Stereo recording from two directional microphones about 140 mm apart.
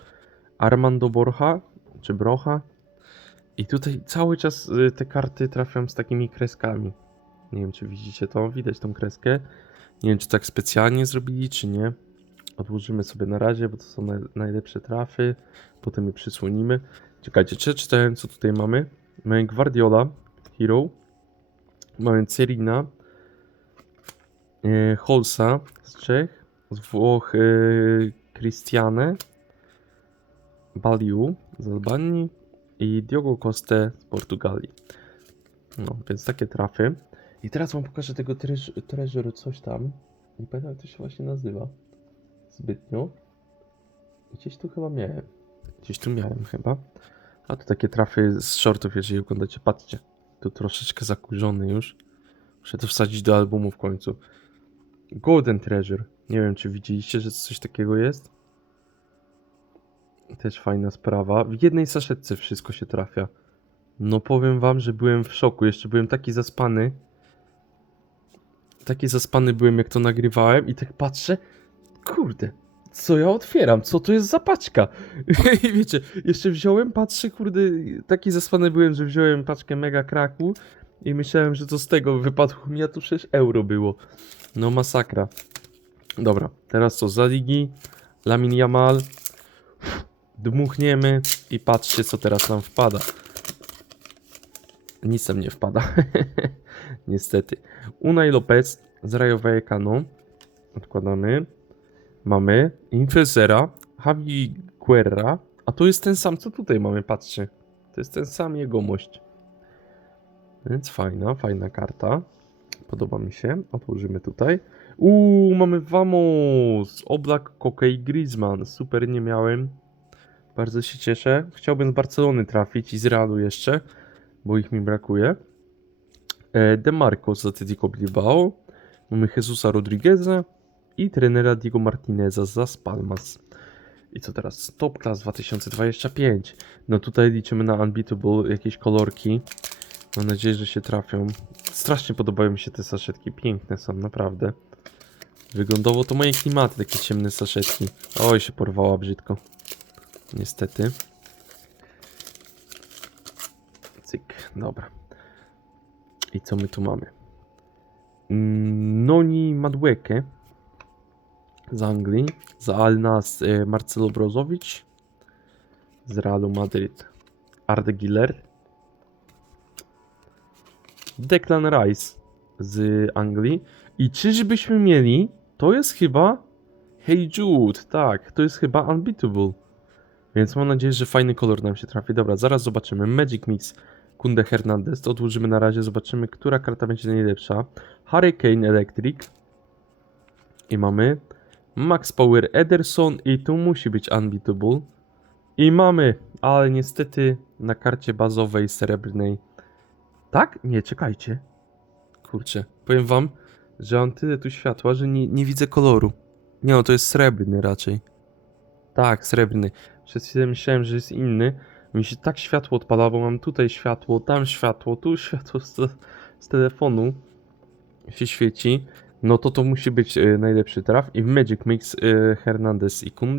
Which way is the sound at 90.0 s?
20° right (ahead or behind).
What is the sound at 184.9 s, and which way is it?
Speech, 15° right (ahead or behind).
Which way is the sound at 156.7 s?
30° right (ahead or behind).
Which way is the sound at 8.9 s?
30° right (ahead or behind).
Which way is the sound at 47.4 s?
30° right (ahead or behind).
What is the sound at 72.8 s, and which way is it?
Speech, 15° left (ahead or behind).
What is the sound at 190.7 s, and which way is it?
Speech, 30° right (ahead or behind).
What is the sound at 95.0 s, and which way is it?
Speech, 30° right (ahead or behind).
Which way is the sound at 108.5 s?
15° right (ahead or behind).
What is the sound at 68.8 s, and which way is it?
Speech, 25° right (ahead or behind).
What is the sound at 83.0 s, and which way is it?
Speech, 30° left (ahead or behind).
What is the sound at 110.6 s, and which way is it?
Speech, 35° right (ahead or behind).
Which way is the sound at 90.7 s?
25° right (ahead or behind).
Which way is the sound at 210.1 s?
10° right (ahead or behind).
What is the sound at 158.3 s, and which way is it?
Speech, 30° right (ahead or behind).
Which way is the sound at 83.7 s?
20° right (ahead or behind).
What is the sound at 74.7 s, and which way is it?
Speech, 15° right (ahead or behind).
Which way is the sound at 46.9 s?
15° right (ahead or behind).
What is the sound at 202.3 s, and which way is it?
Speech, 40° right (ahead or behind).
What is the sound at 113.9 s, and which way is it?
Speech, 20° right (ahead or behind).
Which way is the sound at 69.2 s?
40° right (ahead or behind).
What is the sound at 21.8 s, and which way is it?
Clicking, 30° right (ahead or behind).